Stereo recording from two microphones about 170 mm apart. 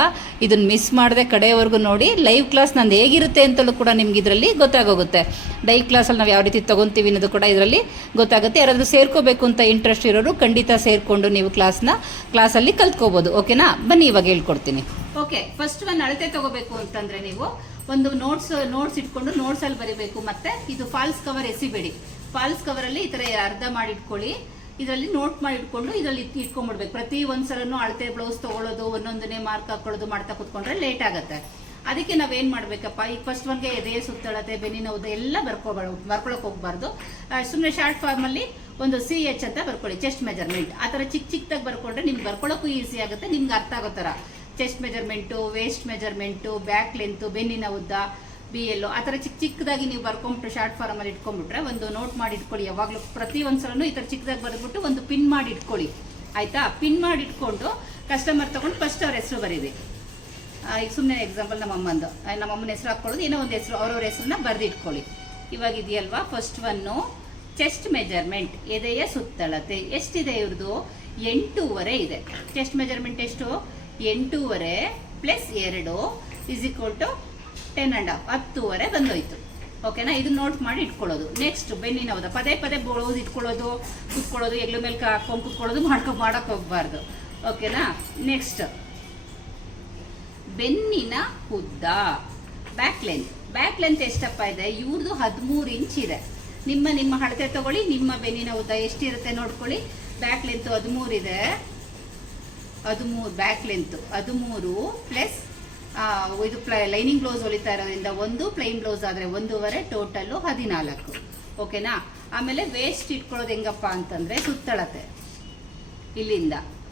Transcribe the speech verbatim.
ಇದನ್ನು ಮಿಸ್ ಮಾಡದೆ ಕಡೆಯವರೆಗೂ ನೋಡಿ. ಲೈವ್ ಕ್ಲಾಸ್ ನಂದು ಹೇಗಿರುತ್ತೆ ಅಂತಲೂ ಕೂಡ ನಿಮ್ಗೆ ಇದರಲ್ಲಿ ಗೊತ್ತಾಗೋಗುತ್ತೆ. ಲೈವ್ ಕ್ಲಾಸಲ್ಲಿ ನಾವು ಯಾವ ರೀತಿ ತೊಗೊತೀವಿ ಅನ್ನೋದು ಕೂಡ ಇದರಲ್ಲಿ ಗೊತ್ತಾಗುತ್ತೆ. ಯಾರಾದರೂ ಸೇರ್ಕೋಬೇಕು ಅಂತ ಇಂಟ್ರೆಸ್ಟ್ ಇರೋರು ಖಂಡಿತ ಸೇರಿಕೊಂಡು ನೀವು ಕ್ಲಾಸ್ನ ಕ್ಲಾಸಲ್ಲಿ ಕಲ್ತ್ಕೋಬೋದು. ಓಕೆನಾ, ಬನ್ನಿ ಇವಾಗ ಹೇಳ್ಕೊಡ್ತೀನಿ. ಓಕೆ, ಫಸ್ಟ್ ಒಂದು ಅಳತೆ ತಗೋಬೇಕು ಅಂತಂದರೆ ನೀವು ಒಂದು ನೋಟ್ಸ್ ನೋಟ್ಸ್ ಇಟ್ಕೊಂಡು ನೋಟ್ಸಲ್ಲಿ ಬರೀಬೇಕು. ಮತ್ತು ಇದು ಫಾಲ್ಸ್ ಕವರ್ ಎಸಿಬೇಡಿ. ಫಾಲ್ಸ್ ಕವರಲ್ಲಿ ಈ ಥರ ಅರ್ಧ ಮಾಡಿ ಇಟ್ಕೊಳ್ಳಿ. ಇದರಲ್ಲಿ ನೋಟ್ ಮಾಡಿ ಇಟ್ಕೊಂಡು ಇದರಲ್ಲಿ ಇಟ್ಕೊಂಡ್ಬಿಡ್ಬೇಕು. ಪ್ರತಿ ಒಂದ್ಸಲೂ ಅಳತೆ ಬ್ಲೌಸ್ ತೊಗೊಳ್ಳೋದು, ಒಂದೊಂದನೇ ಮಾರ್ಕ್ ಹಾಕೊಳ್ಳೋದು ಮಾಡ್ತಾ ಕೂತ್ಕೊಂಡ್ರೆ ಲೇಟ್ ಆಗುತ್ತೆ. ಅದಕ್ಕೆ ನಾವೇನು ಮಾಡಬೇಕಪ್ಪ, ಈಗ ಫಸ್ಟ್ ಒನ್ಗೆ ಎದೆ ಸುತ್ತಳತೆ, ಬೆನ್ನಿನ ಉದ್ದ ಎಲ್ಲ ಬರ್ಕೋಬಾರ ಬರ್ಕೊಳಕ್ಕೆ ಹೋಗ್ಬಾರ್ದು. ಸುಮ್ಮನೆ ಶಾರ್ಟ್ ಫಾರ್ಮಲ್ಲಿ ಒಂದು ಸಿ ಎಚ್ ಅಂತ ಬರ್ಕೊಳ್ಳಿ, ಚೆಸ್ಟ್ ಮೆಜರ್ಮೆಂಟ್. ಆ ಥರ ಚಿಕ್ಕ ಚಿಕ್ಕದಾಗಿ ಬರ್ಕೊಂಡ್ರೆ ನಿಮ್ಗೆ ಬರ್ಕೊಳ್ಳೋಕ್ಕೂ ಈಸಿ ಆಗುತ್ತೆ, ನಿಮ್ಗೆ ಅರ್ಥ ಆಗೋ ಥರ. Chest measurement, waste measurement, back length, ಬೆನ್ನಿನ ಉದ್ದ, ಬಿ ಎಲ್ಲು, ಆ ಥರ ಚಿಕ್ಕ ಚಿಕ್ಕದಾಗಿ ನೀವು ಬರ್ಕೊಂಬಿಟ್ರೆ ಶಾರ್ಟ್ ಫಾರ್ಮಲ್ಲಿ ಇಟ್ಕೊಂಡ್ಬಿಟ್ರೆ ಒಂದು ನೋಟ್ ಮಾಡಿ ಇಟ್ಕೊಳ್ಳಿ. ಯಾವಾಗಲೂ ಪ್ರತಿ ಒಂದ್ಸಲೂ ಈ ಥರ ಚಿಕ್ಕದಾಗಿ ಬರೆದ್ಬಿಟ್ಟು ಒಂದು ಪಿನ್ ಮಾಡಿ ಇಟ್ಕೊಳ್ಳಿ. ಆಯಿತಾ, ಪಿನ್ ಮಾಡಿ ಇಟ್ಕೊಂಡು ಕಸ್ಟಮರ್ ತೊಗೊಂಡು ಫಸ್ಟ್ ಅವ್ರ ಹೆಸರು ಬರೀರಿ. ಈಗ ಸುಮ್ಮನೆ ಎಕ್ಸಾಂಪಲ್ ನಮ್ಮಮ್ಮಂದು ನಮ್ಮಮ್ಮನ ಹೆಸರು ಹಾಕ್ಕೊಳ್ಳೋದು, ಏನೋ ಒಂದು ಹೆಸರು ಅವ್ರವ್ರ ಹೆಸರನ್ನ ಬರೆದು ಇಟ್ಕೊಳ್ಳಿ. ಇವಾಗ ಇದೆಯಲ್ವಾ, ಫಸ್ಟ್ ಒನ್ನು ಚೆಸ್ಟ್ ಮೆಜರ್ಮೆಂಟ್, ಎದೆಯ ಸುತ್ತಳತೆ ಎಷ್ಟಿದೆ ಇವ್ರದ್ದು? ಎಂಟೂವರೆ ಇದೆ. ಚೆಸ್ಟ್ ಮೆಜರ್ಮೆಂಟ್ ಎಷ್ಟು? ಎಂಟೂವರೆ ಪ್ಲಸ್ ಎರಡು is equal to ten and half, ಹತ್ತುವರೆ ಬಂದೋಯ್ತು. ಓಕೆನಾ, ಇದು ನೋಟ್ ಮಾಡಿ ಇಟ್ಕೊಳ್ಳೋದು. ನೆಕ್ಸ್ಟ್ ಬೆನ್ನಿನ ಉದ್ದ, ಪದೇ ಪದೇ ಬ್ಲೌಸ್ ಇಟ್ಕೊಳ್ಳೋದು, ಕುತ್ಕೊಳ್ಳೋದು, ಎಗ್ಲ ಮೇಲೆ ಹಾಕೊಂಡು ಕುತ್ಕೊಳ್ಳೋದು ಮಾಡ್ಕೊ ಮಾಡೋಕ್ಕೆ ಹೋಗ್ಬಾರ್ದು. ಓಕೆನಾ, ನೆಕ್ಸ್ಟ್ ಬೆನ್ನಿನ ಉದ್ದ, ಬ್ಯಾಕ್ ಲೆಂತ್. ಬ್ಯಾಕ್ ಲೆಂತ್ ಎಷ್ಟಪ್ಪ ಇದೆ? ಇವ್ರದ್ದು ಹದಿಮೂರು ಇಂಚ್ ಇದೆ. ನಿಮ್ಮ ನಿಮ್ಮ ಅಳತೆ ತಗೊಳ್ಳಿ, ನಿಮ್ಮ ಬೆನ್ನಿನ ಉದ್ದ ಎಷ್ಟಿರುತ್ತೆ ನೋಡ್ಕೊಳ್ಳಿ. ಬ್ಯಾಕ್ ಲೆಂತ್ ಹದಿಮೂರು ಇದೆ. ಹದಿಮೂರು ಬ್ಯಾಕ್ ಲೆಂತ್ ಹದಿಮೂರು ಪ್ಲಸ್ ಇದು ಪ್ಲೈ ಲೈನಿಂಗ್ ಬ್ಲೌಸ್ ಹೊಲಿತಾ ಇರೋದ್ರಿಂದ ಒಂದು, ಪ್ಲೈನ್ ಬ್ಲೌಸ್ ಆದರೆ ಒಂದೂವರೆ, ಟೋಟಲ್ಲು ಹದಿನಾಲ್ಕು. ಓಕೆನಾ, ಆಮೇಲೆ ವೇಸ್ಟ್ ಇಟ್ಕೊಳ್ಳೋದು ಹೆಂಗಪ್ಪ ಅಂತಂದರೆ ಸುತ್ತಳತೆ ಇಲ್ಲಿಂದ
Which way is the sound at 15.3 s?
5° right (ahead or behind).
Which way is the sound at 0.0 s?
15° right (ahead or behind).